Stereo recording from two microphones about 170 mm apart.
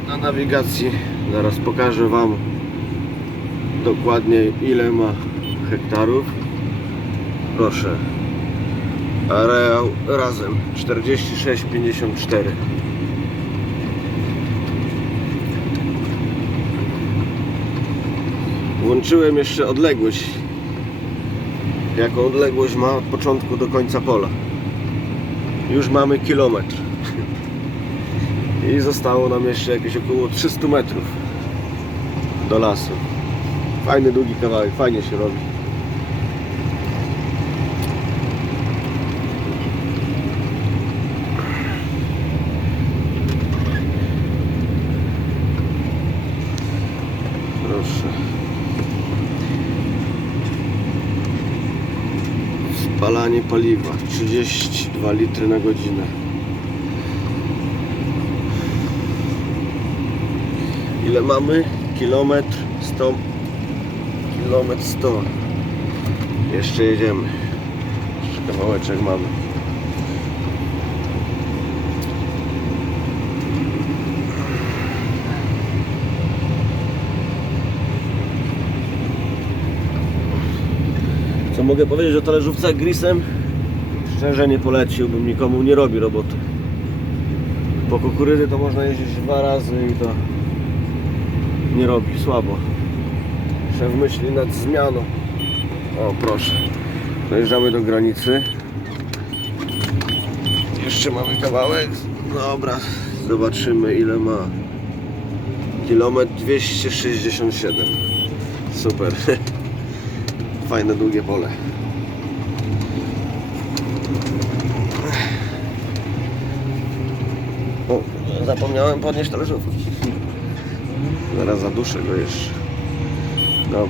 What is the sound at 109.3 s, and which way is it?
Speech, centre (ahead or behind).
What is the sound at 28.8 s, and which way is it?
Speech, 15° left (ahead or behind).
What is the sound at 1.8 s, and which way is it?
Speech, 5° left (ahead or behind).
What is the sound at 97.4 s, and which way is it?
Speech, 15° left (ahead or behind).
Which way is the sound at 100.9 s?
Centre (ahead or behind).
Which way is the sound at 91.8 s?
5° right (ahead or behind).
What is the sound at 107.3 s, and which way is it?
Speech, 15° left (ahead or behind).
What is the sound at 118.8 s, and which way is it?
Speech, 5° left (ahead or behind).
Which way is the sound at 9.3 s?
5° left (ahead or behind).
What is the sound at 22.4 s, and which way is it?
Speech, 5° left (ahead or behind).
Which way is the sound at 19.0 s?
Centre (ahead or behind).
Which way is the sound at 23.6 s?
20° left (ahead or behind).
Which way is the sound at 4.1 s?
Centre (ahead or behind).